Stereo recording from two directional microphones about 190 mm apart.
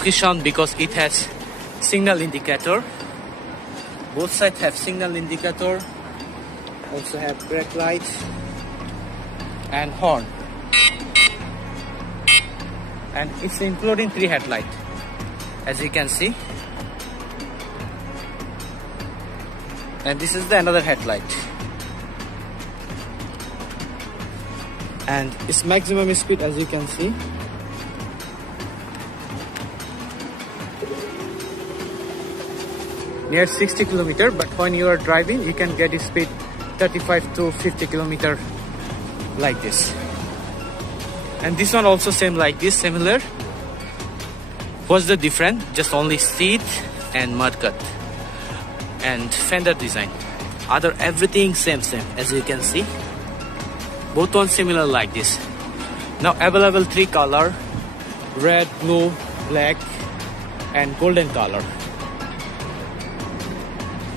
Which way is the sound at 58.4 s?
30° right (ahead or behind).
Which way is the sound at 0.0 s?
Centre (ahead or behind).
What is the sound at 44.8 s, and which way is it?
Speech, 5° right (ahead or behind).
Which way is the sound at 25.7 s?
35° right (ahead or behind).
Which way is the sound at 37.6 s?
15° right (ahead or behind).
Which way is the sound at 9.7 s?
5° right (ahead or behind).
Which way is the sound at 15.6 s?
10° left (ahead or behind).